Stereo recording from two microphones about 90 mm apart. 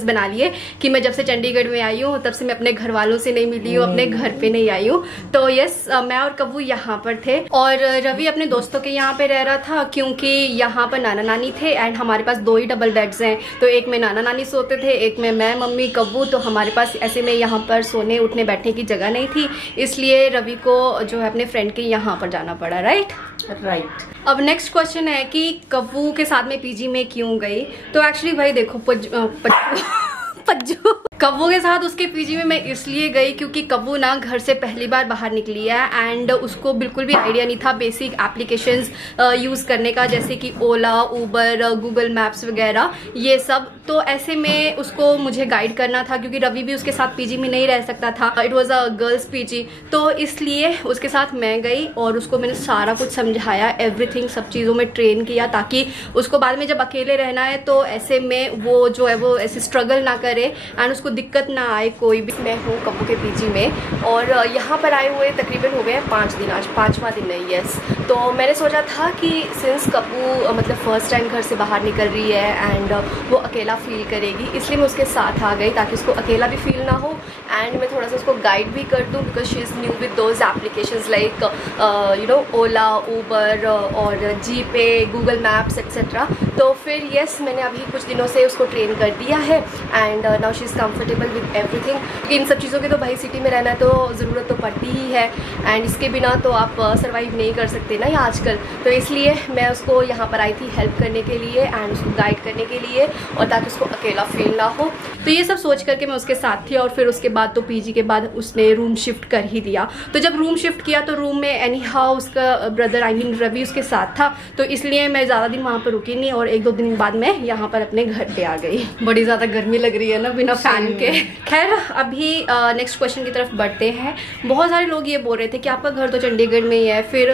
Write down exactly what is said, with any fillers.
बना लिए कि मैं जब से चंडीगढ़ में आई हूँ तब से मैं अपने घर वालों से नहीं मिली हूँ, अपने घर पे नहीं आई हूँ। तो यस, मैं और कब्बू यहाँ पर थे और रवि अपने दोस्तों के यहाँ पे रह रहा था क्योंकि यहाँ पर नाना नानी थे एंड हमारे पास दो ही डबल बेड्स हैं। तो एक में नाना नानी सोते थे, एक में मैं, मम्मी, कब्बू। तो हमारे पास ऐसे में यहाँ पर सोने उठने बैठने की जगह नहीं थी, इसलिए रवि को जो है अपने फ्रेंड के यहाँ पर जाना पड़ा। राइट राइट अब नेक्स्ट क्वेश्चन है कि कब्बू के साथ में पीजी में क्यों गई। तो एक्चुअली भाई देखो पज, पज, पज्जू कब्बू के साथ उसके पीजी में मैं इसलिए गई क्योंकि कब्बू ना घर से पहली बार बाहर निकली है एंड उसको बिल्कुल भी आइडिया नहीं था बेसिक एप्लीकेशंस यूज करने का, जैसे कि ओला, उबर, गूगल मैप्स वगैरह ये सब। तो ऐसे में उसको मुझे गाइड करना था क्योंकि रवि भी उसके साथ पीजी में नहीं रह सकता था, it was a girls PG. तो इसलिए उसके साथ मैं गई और उसको मैंने सारा कुछ समझाया, एवरीथिंग, सब चीज़ों में ट्रेन किया ताकि उसको बाद में जब अकेले रहना है तो ऐसे में वो जो है वो ऐसे स्ट्रगल ना करे एंड उसको दिक्कत ना आए कोई भी। मैं हूँ कब्बू के पीजी में और यहाँ पर आए हुए तकरीबन हो गए हैं पाँच दिन, आज पाँचवा दिन है। यस, तो मैंने सोचा था कि सिंस कब्बू मतलब फर्स्ट टाइम घर से बाहर निकल रही है एंड वो अकेला फील करेगी, इसलिए मैं उसके साथ आ गई ताकि उसको अकेला भी फील ना हो एंड मैं थोड़ा सा उसको गाइड भी कर दूँ because she is new with those applications like you know ओला, उबर और जी पे, गूगल मैप्स एक्सेट्रा। तो फिर यस, मैंने अभी कुछ दिनों से उसको ट्रेन कर दिया है and now she is comfortable with everything. इन सब चीज़ों की तो भाई सिटी में रहना तो ज़रूरत तो पड़ती ही है एंड इसके बिना तो आप सर्वाइव नहीं कर सकते ना आजकल। तो इसलिए मैं उसको यहाँ पर आई थी हेल्प करने के लिए एंड उसको गाइड करने के लिए और ताकि उसको अकेला फील ना हो। तो ये सब सोच करके मैं उसके साथ थी और फिर उसके बाद तो पीजी के बाद उसने रूम शिफ्ट कर ही दिया। तो जब रूम शिफ्ट किया तो रूम में एनी हाउ उसका ब्रदर आई मीन रवि उसके साथ था, तो इसलिए मैं ज़्यादा दिन वहाँ पर रुकी नहीं और एक दो दिन बाद मैं यहाँ पर अपने घर पे आ गई। बड़ी ज़्यादा गर्मी लग रही है ना बिना फैन के। खैर अभी नेक्स्ट क्वेश्चन की तरफ बढ़ते हैं। बहुत सारे लोग ये बोल रहे थे कि आपका घर तो चंडीगढ़ में ही है, फिर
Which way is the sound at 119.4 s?
15° left (ahead or behind).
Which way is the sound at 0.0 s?
10° right (ahead or behind).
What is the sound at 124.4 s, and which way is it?
A woman's voice, 5° left (ahead or behind).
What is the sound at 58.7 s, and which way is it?
A woman's voice, 15° right (ahead or behind).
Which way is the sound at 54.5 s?
5° right (ahead or behind).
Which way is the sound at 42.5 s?
5° left (ahead or behind).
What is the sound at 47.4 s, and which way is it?
A woman's voice, 15° right (ahead or behind).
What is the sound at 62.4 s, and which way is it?
Speech, 15° left (ahead or behind).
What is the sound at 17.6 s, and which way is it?
Speech, 15° left (ahead or behind).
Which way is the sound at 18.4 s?
Centre (ahead or behind).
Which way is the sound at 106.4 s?
10° right (ahead or behind).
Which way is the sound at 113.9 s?
5° right (ahead or behind).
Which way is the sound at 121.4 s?
10° right (ahead or behind).